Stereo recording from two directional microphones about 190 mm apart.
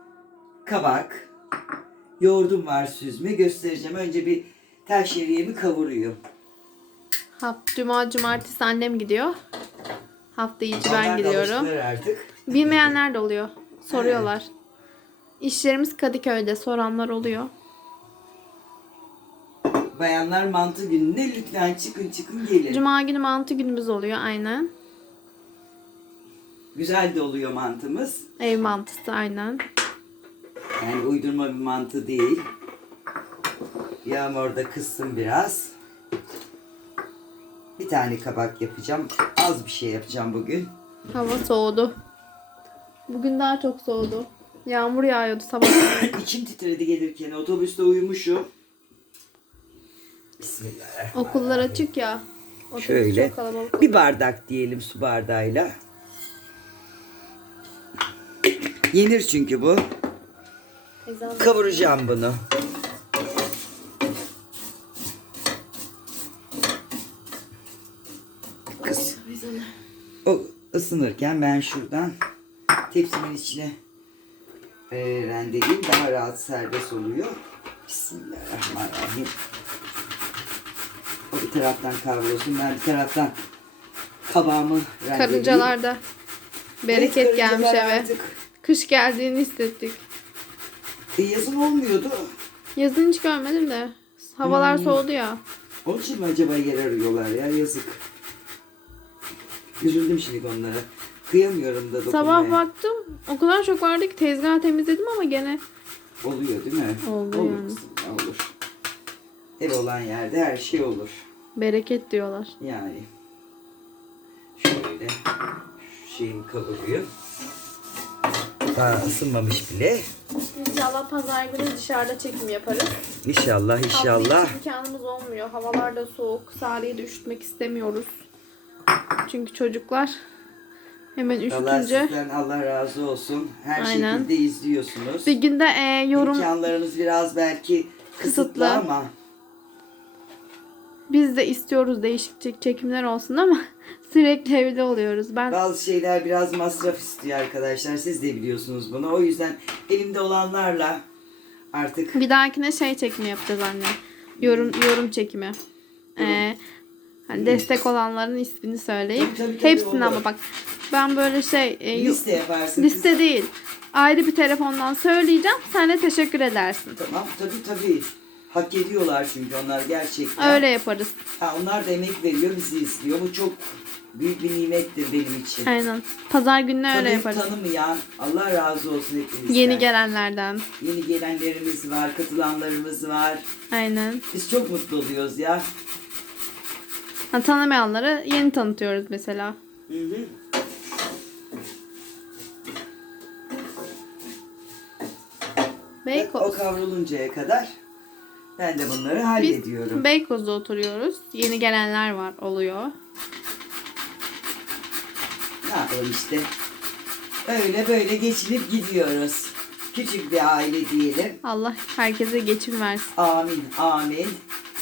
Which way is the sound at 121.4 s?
10° left (ahead or behind).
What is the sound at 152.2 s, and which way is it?
A woman's voice, centre (ahead or behind).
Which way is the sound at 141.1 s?
5° right (ahead or behind).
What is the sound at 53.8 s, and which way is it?
Speech, 65° right (ahead or behind).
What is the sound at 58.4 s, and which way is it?
Finger snapping, 15° right (ahead or behind).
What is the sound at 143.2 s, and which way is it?
A woman's voice, 5° right (ahead or behind).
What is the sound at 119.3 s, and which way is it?
Speech, 55° right (ahead or behind).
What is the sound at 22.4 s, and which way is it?
A woman's voice, 5° right (ahead or behind).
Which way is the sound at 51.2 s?
Centre (ahead or behind).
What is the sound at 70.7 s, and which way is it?
Speech, 35° right (ahead or behind).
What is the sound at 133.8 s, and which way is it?
A woman's voice, centre (ahead or behind).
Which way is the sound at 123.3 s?
65° right (ahead or behind).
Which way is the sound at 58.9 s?
65° right (ahead or behind).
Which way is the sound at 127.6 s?
5° right (ahead or behind).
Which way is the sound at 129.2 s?
10° right (ahead or behind).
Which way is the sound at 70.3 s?
55° right (ahead or behind).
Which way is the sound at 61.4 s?
50° right (ahead or behind).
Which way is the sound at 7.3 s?
Centre (ahead or behind).